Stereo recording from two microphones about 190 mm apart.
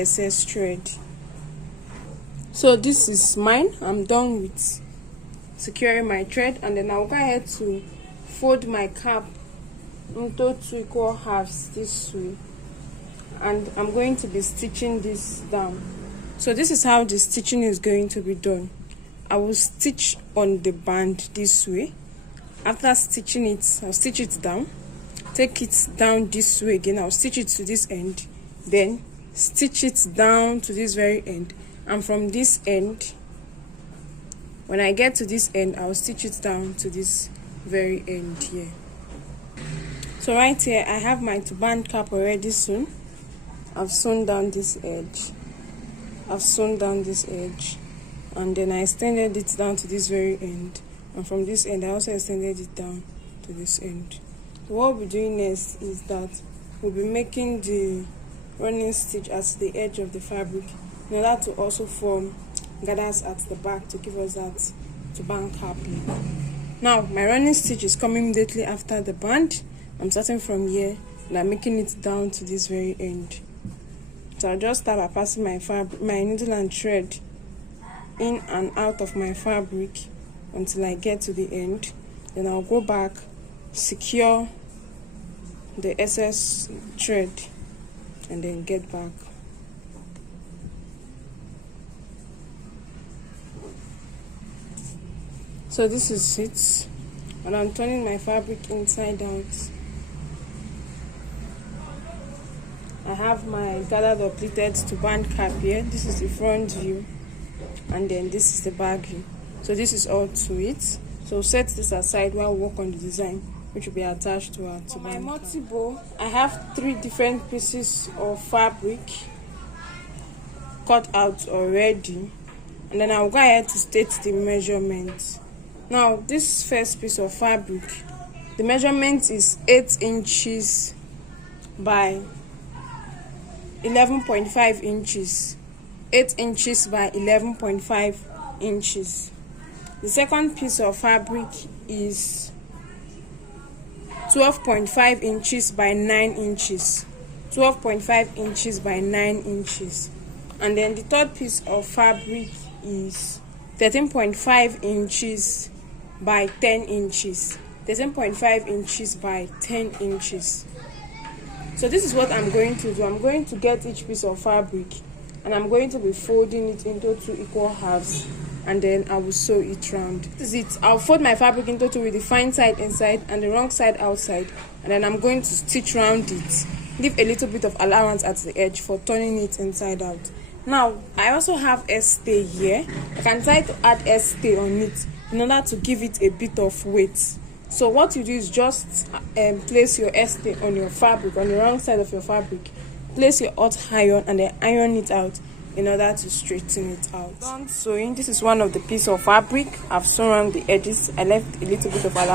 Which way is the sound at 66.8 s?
50° left (ahead or behind).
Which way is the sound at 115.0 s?
30° left (ahead or behind).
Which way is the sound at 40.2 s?
35° left (ahead or behind).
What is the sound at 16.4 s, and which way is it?
A woman's voice, 40° left (ahead or behind).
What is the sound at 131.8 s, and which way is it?
Speech, 35° left (ahead or behind).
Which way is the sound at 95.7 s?
20° left (ahead or behind).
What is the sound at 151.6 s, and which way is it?
A woman's voice, 55° left (ahead or behind).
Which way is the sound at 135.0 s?
40° left (ahead or behind).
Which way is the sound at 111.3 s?
40° left (ahead or behind).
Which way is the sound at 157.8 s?
40° left (ahead or behind).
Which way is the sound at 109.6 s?
35° left (ahead or behind).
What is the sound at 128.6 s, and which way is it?
A woman's voice, 40° left (ahead or behind).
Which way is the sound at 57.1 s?
45° left (ahead or behind).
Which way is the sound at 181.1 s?
35° left (ahead or behind).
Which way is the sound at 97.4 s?
45° left (ahead or behind).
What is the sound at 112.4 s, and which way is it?
A woman's voice, 40° left (ahead or behind).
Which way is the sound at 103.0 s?
40° left (ahead or behind).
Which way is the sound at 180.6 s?
15° left (ahead or behind).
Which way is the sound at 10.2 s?
25° left (ahead or behind).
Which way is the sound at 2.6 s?
25° left (ahead or behind).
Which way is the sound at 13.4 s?
40° left (ahead or behind).